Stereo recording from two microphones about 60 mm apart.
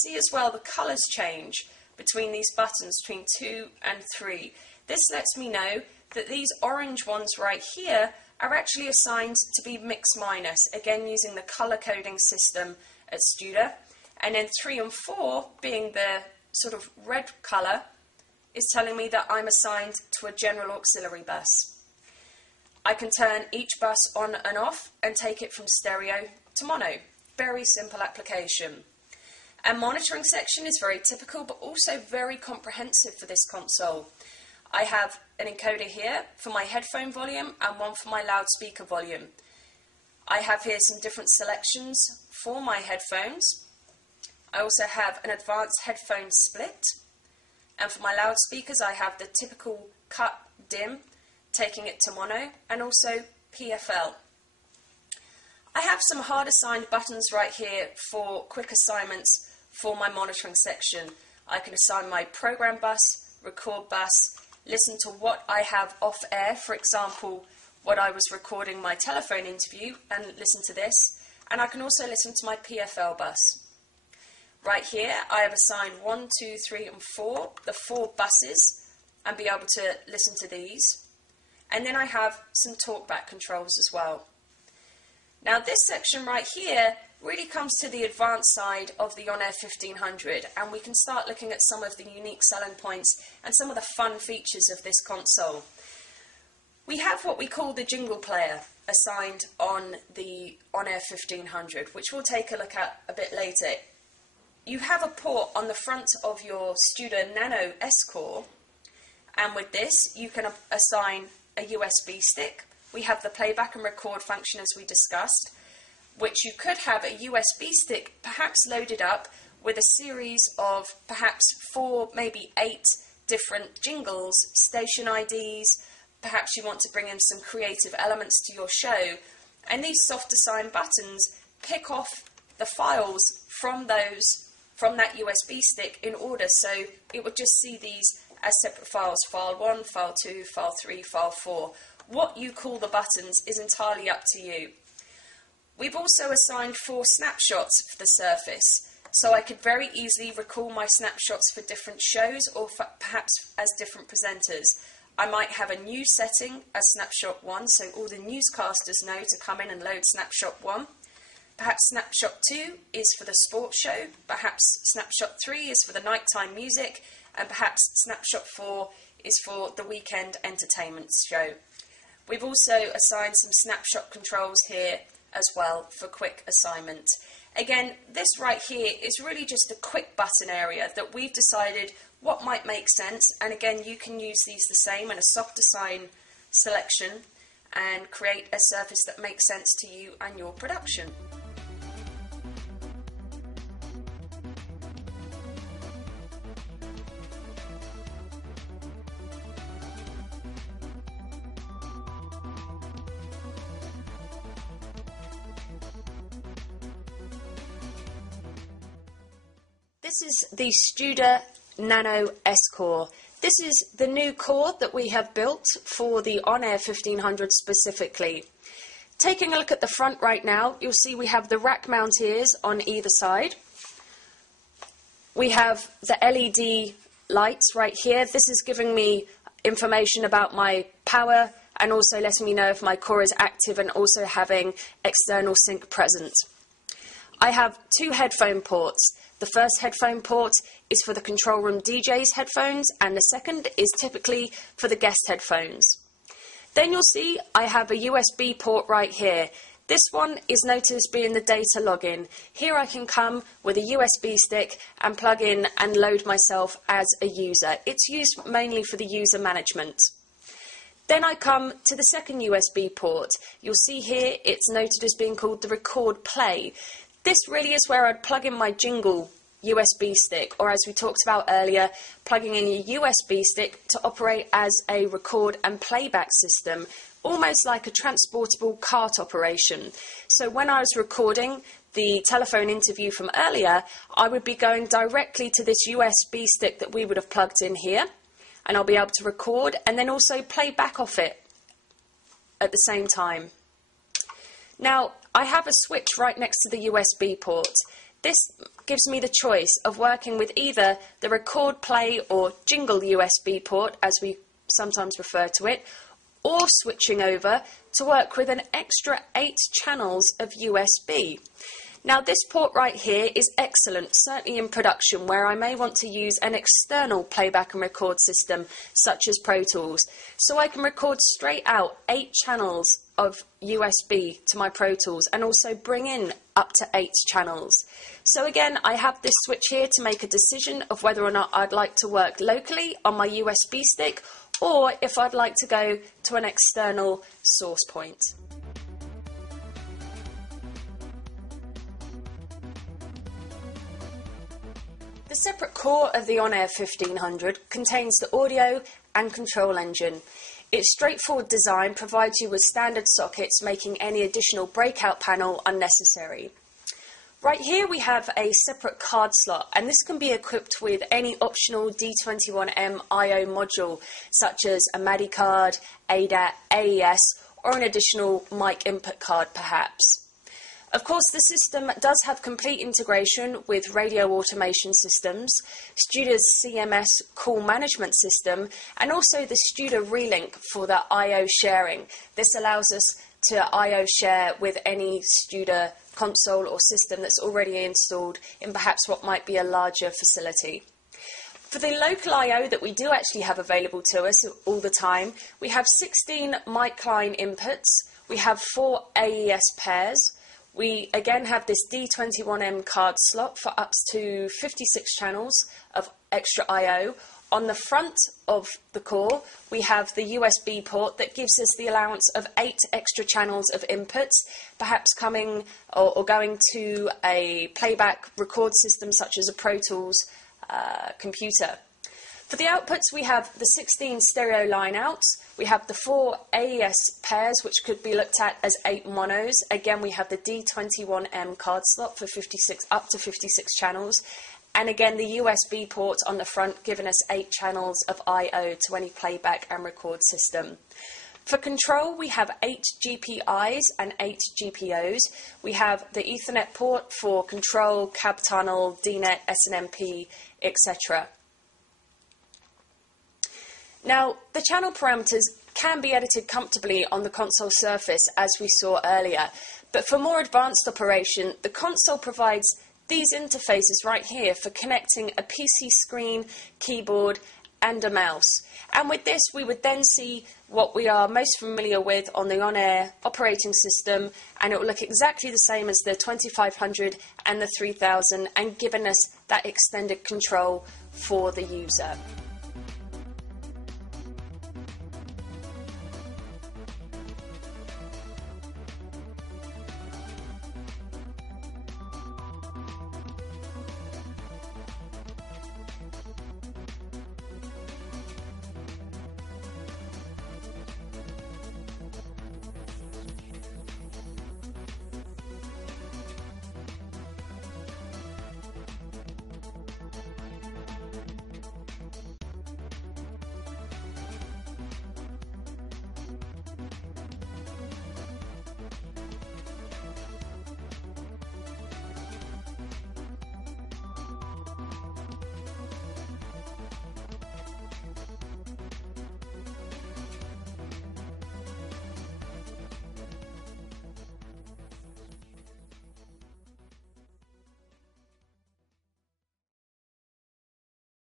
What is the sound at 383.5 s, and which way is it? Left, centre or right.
A woman's voice, left.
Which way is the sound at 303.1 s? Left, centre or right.
Left.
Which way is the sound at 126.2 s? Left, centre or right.
Centre.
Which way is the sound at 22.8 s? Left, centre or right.
Centre.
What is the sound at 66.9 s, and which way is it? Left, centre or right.
A woman's voice, centre.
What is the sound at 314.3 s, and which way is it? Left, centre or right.
A woman's voice, left.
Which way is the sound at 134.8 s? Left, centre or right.
Centre.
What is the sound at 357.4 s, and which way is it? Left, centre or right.
A woman's voice, left.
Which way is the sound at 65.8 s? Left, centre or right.
Left.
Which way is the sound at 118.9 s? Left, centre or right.
Centre.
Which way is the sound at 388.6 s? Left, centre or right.
Left.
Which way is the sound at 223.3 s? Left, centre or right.
Left.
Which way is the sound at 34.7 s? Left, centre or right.
Centre.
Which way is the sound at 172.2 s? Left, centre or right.
Left.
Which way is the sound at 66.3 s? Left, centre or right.
Centre.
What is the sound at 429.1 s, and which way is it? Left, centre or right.
Speech, left.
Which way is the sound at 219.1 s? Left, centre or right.
Left.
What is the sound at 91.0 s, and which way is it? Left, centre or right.
A woman's voice, centre.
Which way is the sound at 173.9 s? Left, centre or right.
Left.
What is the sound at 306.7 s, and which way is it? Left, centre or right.
A woman's voice, left.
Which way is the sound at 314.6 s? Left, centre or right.
Left.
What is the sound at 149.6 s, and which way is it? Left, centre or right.
A woman's voice, left.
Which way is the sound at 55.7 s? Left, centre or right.
Centre.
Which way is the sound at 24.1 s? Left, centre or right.
Centre.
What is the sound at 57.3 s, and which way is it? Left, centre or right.
Speech, centre.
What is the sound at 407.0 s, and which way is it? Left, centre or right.
A woman's voice, left.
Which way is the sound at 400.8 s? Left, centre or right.
Left.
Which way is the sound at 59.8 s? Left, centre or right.
Centre.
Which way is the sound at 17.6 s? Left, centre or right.
Centre.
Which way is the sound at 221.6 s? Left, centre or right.
Left.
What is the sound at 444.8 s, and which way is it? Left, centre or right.
A woman's voice, left.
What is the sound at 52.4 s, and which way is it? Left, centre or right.
A woman's voice, centre.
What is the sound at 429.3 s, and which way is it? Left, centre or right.
A woman's voice, left.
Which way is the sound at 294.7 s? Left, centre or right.
Left.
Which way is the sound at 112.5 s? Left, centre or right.
Left.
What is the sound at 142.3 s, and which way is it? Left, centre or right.
A woman's voice, centre.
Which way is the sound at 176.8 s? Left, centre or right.
Left.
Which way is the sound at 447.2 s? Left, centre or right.
Left.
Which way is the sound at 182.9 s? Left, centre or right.
Left.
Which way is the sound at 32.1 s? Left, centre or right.
Centre.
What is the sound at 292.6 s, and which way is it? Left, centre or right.
Speech, left.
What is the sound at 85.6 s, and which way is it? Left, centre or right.
A woman's voice, left.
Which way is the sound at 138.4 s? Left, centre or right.
Left.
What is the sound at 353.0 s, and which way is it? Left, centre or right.
A woman's voice, left.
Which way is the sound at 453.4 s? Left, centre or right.
Left.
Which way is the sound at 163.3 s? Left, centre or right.
Centre.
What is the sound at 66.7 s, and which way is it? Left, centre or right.
Speech, centre.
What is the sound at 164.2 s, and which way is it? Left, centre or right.
A woman's voice, centre.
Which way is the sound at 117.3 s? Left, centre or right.
Left.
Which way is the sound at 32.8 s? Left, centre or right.
Centre.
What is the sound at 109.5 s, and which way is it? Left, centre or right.
A woman's voice, centre.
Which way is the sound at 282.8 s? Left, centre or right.
Left.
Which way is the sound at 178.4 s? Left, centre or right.
Centre.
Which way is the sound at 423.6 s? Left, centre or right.
Left.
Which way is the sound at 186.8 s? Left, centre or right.
Left.